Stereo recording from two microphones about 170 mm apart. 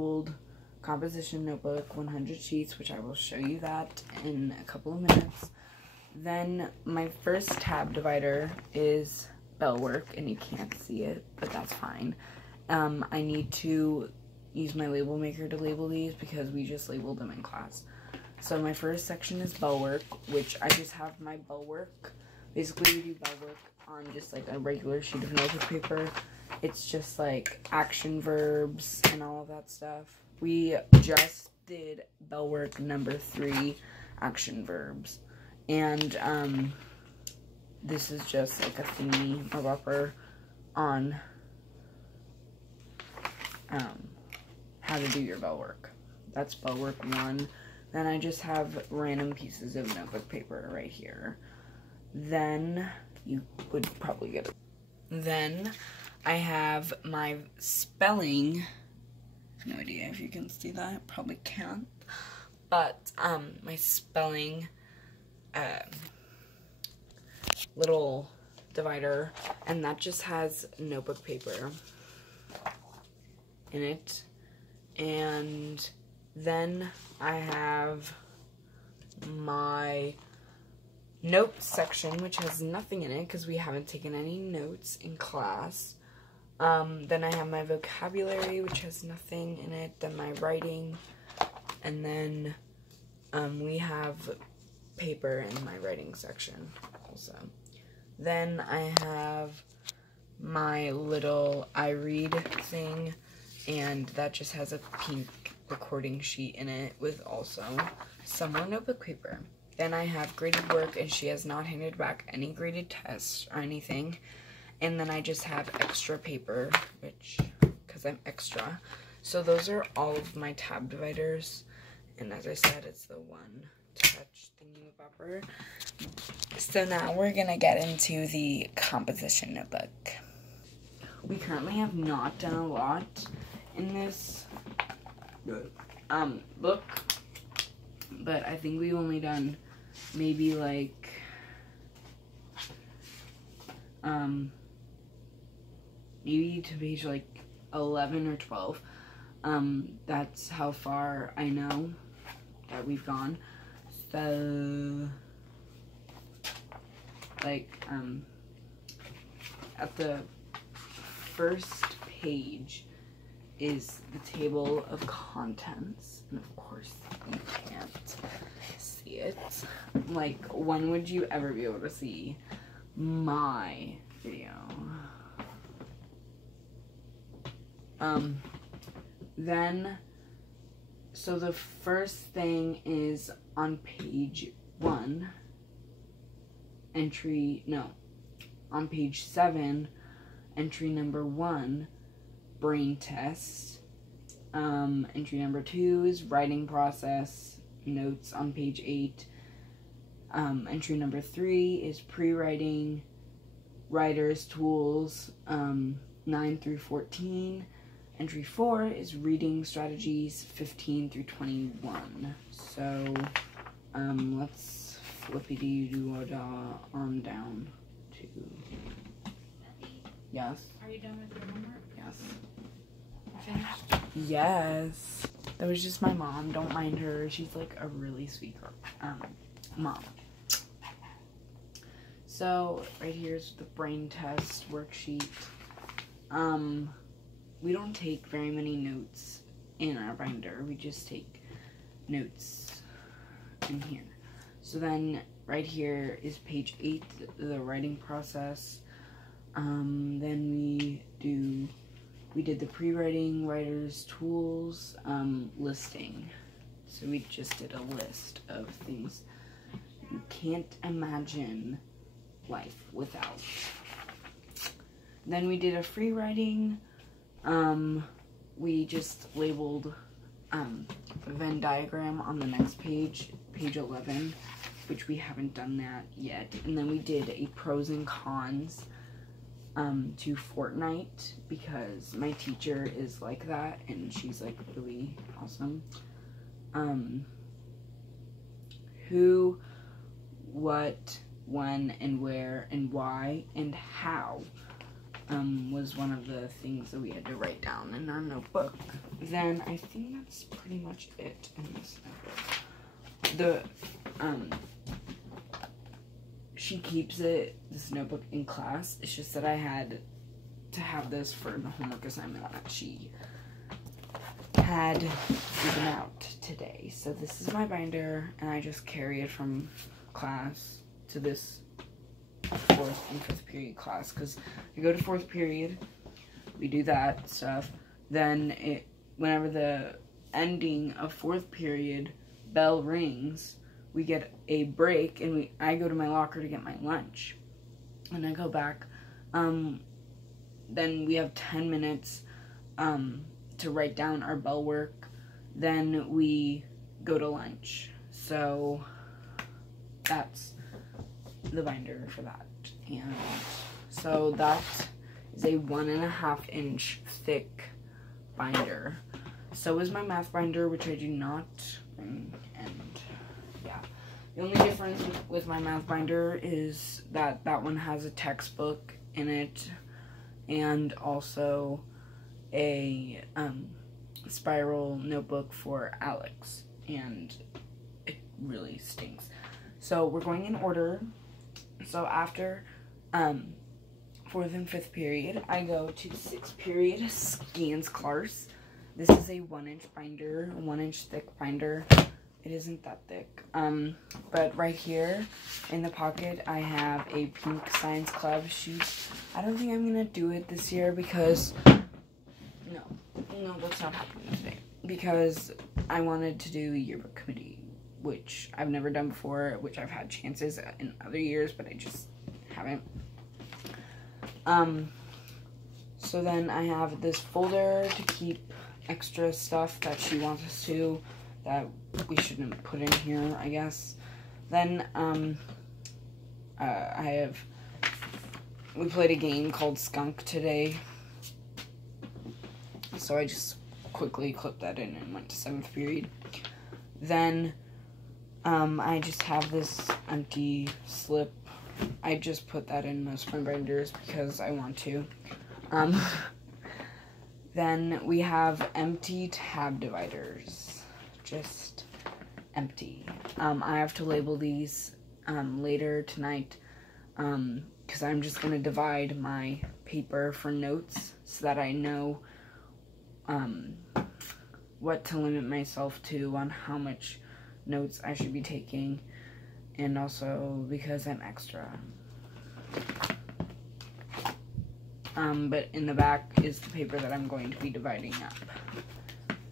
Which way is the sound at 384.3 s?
10° right (ahead or behind).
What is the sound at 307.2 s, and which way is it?
Speech, 10° right (ahead or behind).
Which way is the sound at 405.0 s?
Centre (ahead or behind).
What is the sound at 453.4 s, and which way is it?
Speech, 5° right (ahead or behind).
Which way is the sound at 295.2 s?
5° right (ahead or behind).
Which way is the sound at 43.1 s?
Centre (ahead or behind).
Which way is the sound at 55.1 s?
5° right (ahead or behind).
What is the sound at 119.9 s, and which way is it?
Speech, centre (ahead or behind).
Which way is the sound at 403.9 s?
15° right (ahead or behind).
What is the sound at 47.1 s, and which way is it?
Speech, 15° right (ahead or behind).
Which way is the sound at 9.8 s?
5° right (ahead or behind).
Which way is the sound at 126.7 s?
5° left (ahead or behind).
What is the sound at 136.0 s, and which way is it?
Speech, 10° right (ahead or behind).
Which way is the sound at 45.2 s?
5° right (ahead or behind).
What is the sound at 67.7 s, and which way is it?
Speech, 5° right (ahead or behind).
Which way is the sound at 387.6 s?
5° right (ahead or behind).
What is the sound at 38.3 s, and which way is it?
Speech, 5° right (ahead or behind).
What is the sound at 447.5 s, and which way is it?
Speech, 5° right (ahead or behind).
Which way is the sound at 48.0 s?
5° right (ahead or behind).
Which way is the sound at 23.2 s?
5° right (ahead or behind).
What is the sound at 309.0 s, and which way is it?
Speech, 10° right (ahead or behind).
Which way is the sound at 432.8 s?
Centre (ahead or behind).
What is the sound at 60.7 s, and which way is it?
Speech, centre (ahead or behind).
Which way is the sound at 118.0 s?
Centre (ahead or behind).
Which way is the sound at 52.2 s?
5° right (ahead or behind).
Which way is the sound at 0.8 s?
10° right (ahead or behind).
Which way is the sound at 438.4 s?
Centre (ahead or behind).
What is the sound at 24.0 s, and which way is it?
Speech, 10° right (ahead or behind).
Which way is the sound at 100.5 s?
5° right (ahead or behind).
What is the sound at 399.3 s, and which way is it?
Speech, 15° right (ahead or behind).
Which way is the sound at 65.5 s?
Centre (ahead or behind).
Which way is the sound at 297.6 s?
15° right (ahead or behind).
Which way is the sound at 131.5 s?
5° right (ahead or behind).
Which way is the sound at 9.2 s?
10° right (ahead or behind).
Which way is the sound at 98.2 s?
15° right (ahead or behind).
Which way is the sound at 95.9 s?
20° right (ahead or behind).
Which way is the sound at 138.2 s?
5° right (ahead or behind).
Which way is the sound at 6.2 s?
10° right (ahead or behind).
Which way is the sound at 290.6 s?
5° right (ahead or behind).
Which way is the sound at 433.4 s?
5° right (ahead or behind).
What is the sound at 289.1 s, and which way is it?
Speech, 5° right (ahead or behind).